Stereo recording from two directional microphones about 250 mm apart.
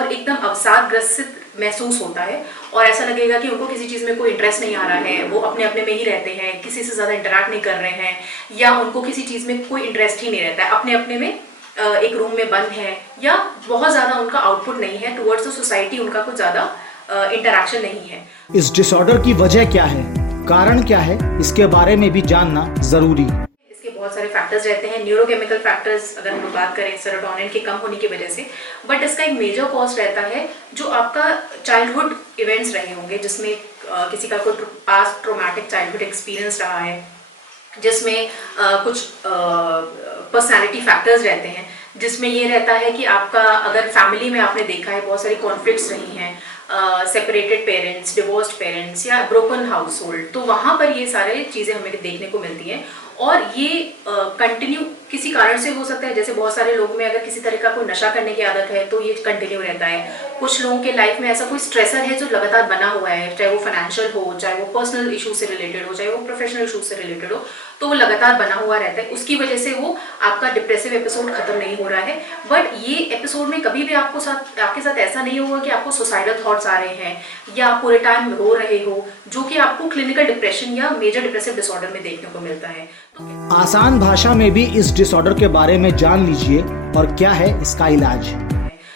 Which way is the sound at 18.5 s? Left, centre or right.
Left.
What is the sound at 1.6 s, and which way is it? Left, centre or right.
A woman's voice, centre.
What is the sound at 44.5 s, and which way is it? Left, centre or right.
A woman's voice, centre.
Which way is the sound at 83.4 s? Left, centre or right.
Left.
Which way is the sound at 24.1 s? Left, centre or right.
Centre.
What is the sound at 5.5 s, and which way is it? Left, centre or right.
A woman's voice, centre.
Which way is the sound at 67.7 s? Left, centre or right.
Centre.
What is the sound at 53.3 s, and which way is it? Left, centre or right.
A woman's voice, centre.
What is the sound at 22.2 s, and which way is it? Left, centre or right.
Speech, left.